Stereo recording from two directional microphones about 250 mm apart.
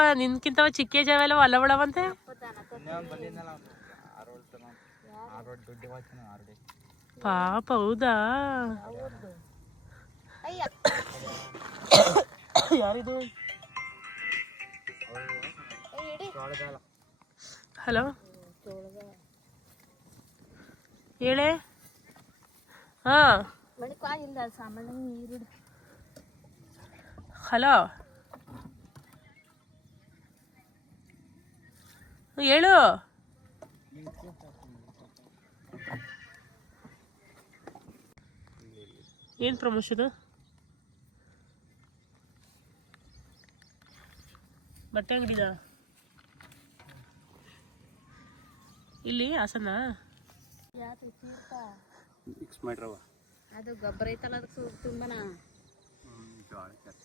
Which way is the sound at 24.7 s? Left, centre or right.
Centre.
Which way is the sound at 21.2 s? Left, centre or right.
Centre.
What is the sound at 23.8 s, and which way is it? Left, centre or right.
Speech, centre.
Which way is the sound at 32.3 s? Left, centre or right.
Centre.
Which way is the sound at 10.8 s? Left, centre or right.
Right.